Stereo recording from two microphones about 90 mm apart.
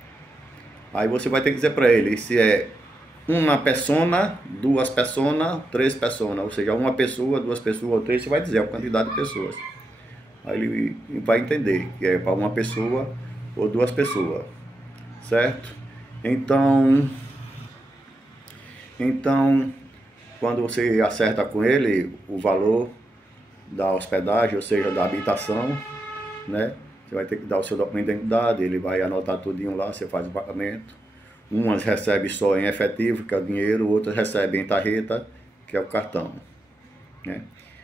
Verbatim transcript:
Aí você vai ter que dizer para ele se é uma persona, duas personas, três personas, ou seja, uma pessoa, duas pessoas ou três, você vai dizer a quantidade de pessoas. Aí ele vai entender que é para uma pessoa ou duas pessoas, certo? Então, então, quando você acerta com ele o valor da hospedagem, ou seja, da habitação, né? Você vai ter que dar o seu documento de identidade, ele vai anotar tudinho lá, você faz o pagamento. Umas recebem só em efetivo, que é o dinheiro, outras recebem em tarjeta, que é o cartão, né?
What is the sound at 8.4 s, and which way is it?
Speech, 10° left (ahead or behind).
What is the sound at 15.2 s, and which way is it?
Speech, 15° left (ahead or behind).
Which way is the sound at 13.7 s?
15° left (ahead or behind).